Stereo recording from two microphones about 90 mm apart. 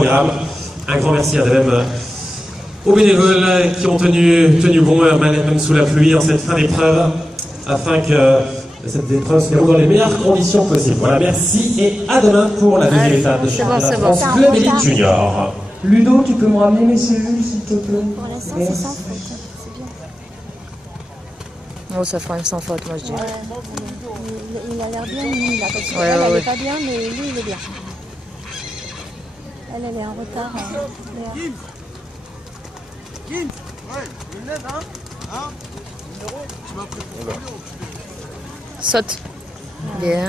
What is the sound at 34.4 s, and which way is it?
Speech, 5° right (ahead or behind).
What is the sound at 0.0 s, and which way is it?
A man's voice, 10° right (ahead or behind).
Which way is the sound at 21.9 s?
10° right (ahead or behind).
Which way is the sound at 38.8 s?
60° right (ahead or behind).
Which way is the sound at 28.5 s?
5° right (ahead or behind).